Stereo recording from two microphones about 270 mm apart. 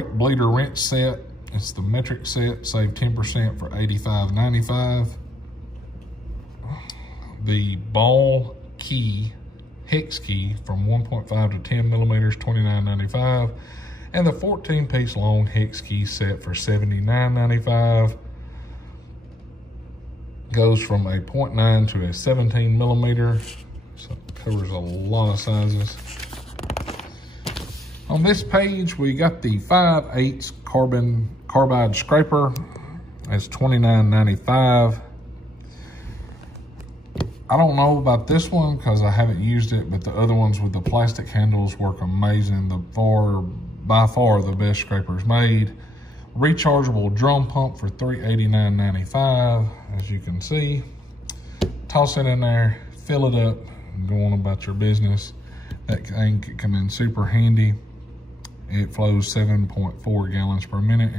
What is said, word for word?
Bleeder wrench set. It's the metric set. Save ten percent for eighty-five ninety-five. The ball key, hex key from one point five to ten millimeters, twenty-nine ninety-five. And the fourteen piece long hex key set for seventy-nine ninety-five. Goes from a point nine to a seventeen millimeter. So it covers a lot of sizes. On this page, we got the five eighths carbon carbide scraper. That's twenty-nine ninety-five. I don't know about this one because I haven't used it, but the other ones with the plastic handles work amazing. The far, by far the best scrapers made. Rechargeable drum pump for three eighty-nine ninety-five, as you can see. Toss it in there, fill it up, and go on about your business. That thing could come in super handy. It flows seven point four gallons per minute.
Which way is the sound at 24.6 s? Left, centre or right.
Centre.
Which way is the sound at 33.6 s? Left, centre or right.
Centre.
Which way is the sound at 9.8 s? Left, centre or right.
Centre.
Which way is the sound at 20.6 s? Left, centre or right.
Centre.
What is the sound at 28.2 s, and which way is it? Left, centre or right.
A man's voice, centre.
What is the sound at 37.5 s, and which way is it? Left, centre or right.
A man's voice, centre.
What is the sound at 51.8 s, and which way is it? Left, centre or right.
Speech, centre.